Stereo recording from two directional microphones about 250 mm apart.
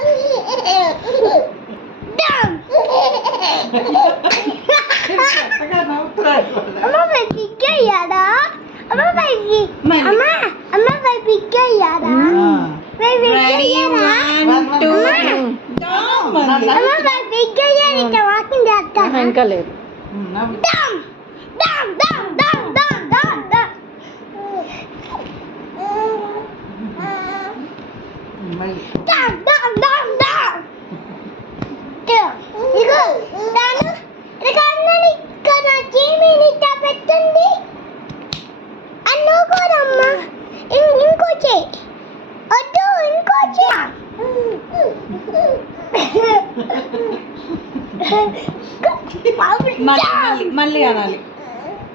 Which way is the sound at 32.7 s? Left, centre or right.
Centre.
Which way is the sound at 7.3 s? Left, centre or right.
Centre.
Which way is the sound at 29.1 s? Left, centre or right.
Centre.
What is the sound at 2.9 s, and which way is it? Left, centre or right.
Laughter, centre.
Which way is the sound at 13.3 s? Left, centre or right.
Left.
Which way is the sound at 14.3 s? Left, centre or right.
Left.